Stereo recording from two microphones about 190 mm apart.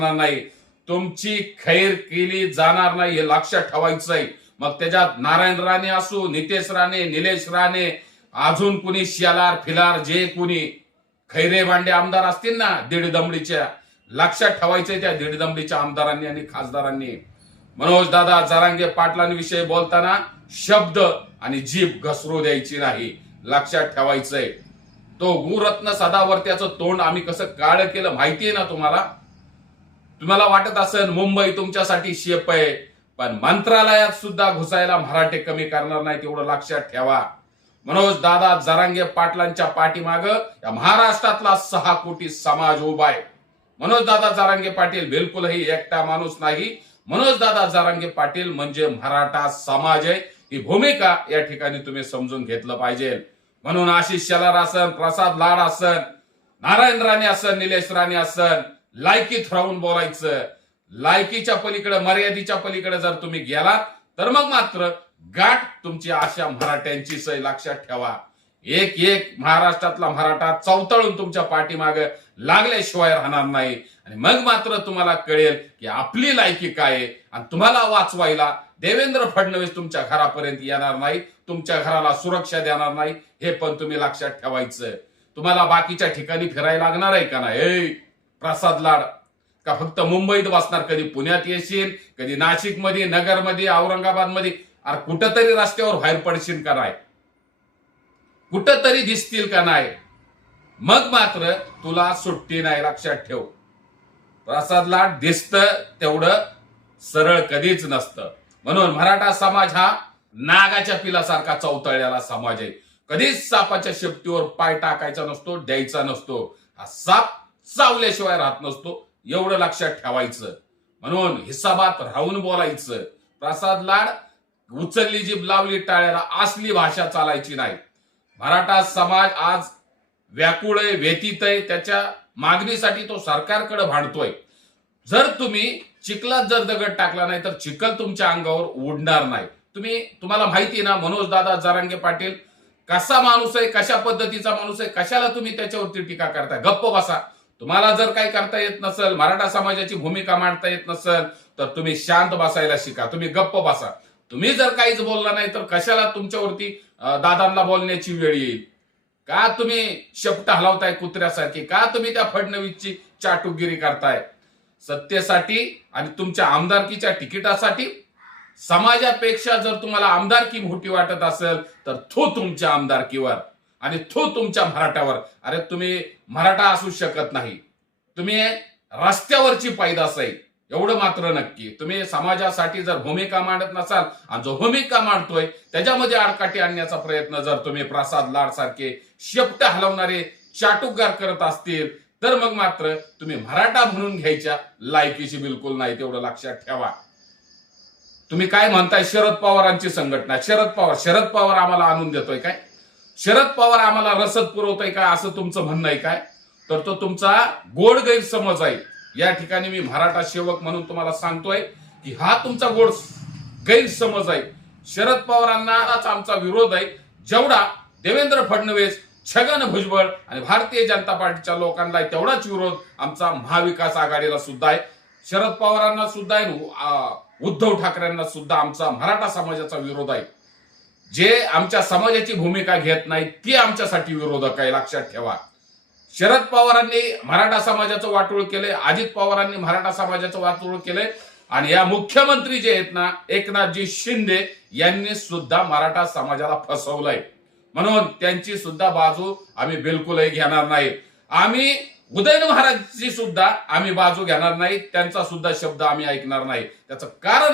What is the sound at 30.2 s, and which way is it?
A man's voice, centre (ahead or behind).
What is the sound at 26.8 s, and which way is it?
A man's voice, centre (ahead or behind).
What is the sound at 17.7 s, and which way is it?
Speech, centre (ahead or behind).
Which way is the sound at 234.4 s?
Centre (ahead or behind).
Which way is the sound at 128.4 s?
5° left (ahead or behind).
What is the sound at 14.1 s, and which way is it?
Speech, 5° left (ahead or behind).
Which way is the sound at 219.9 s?
Centre (ahead or behind).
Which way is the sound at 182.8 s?
Centre (ahead or behind).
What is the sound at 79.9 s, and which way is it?
Speech, centre (ahead or behind).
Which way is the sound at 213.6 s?
5° left (ahead or behind).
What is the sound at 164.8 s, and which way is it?
Speech, 5° left (ahead or behind).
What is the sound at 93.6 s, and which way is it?
Speech, centre (ahead or behind).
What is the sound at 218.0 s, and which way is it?
Speech, 5° left (ahead or behind).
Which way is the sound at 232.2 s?
Centre (ahead or behind).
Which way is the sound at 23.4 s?
Centre (ahead or behind).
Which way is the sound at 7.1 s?
5° left (ahead or behind).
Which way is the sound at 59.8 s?
Centre (ahead or behind).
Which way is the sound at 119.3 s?
5° left (ahead or behind).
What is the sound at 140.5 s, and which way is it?
Speech, 5° left (ahead or behind).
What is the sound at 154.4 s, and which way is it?
Speech, centre (ahead or behind).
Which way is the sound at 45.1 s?
5° left (ahead or behind).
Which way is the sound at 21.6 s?
5° left (ahead or behind).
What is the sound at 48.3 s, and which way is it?
Speech, centre (ahead or behind).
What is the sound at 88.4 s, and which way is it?
Speech, 5° left (ahead or behind).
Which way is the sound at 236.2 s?
Centre (ahead or behind).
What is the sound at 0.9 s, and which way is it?
Speech, centre (ahead or behind).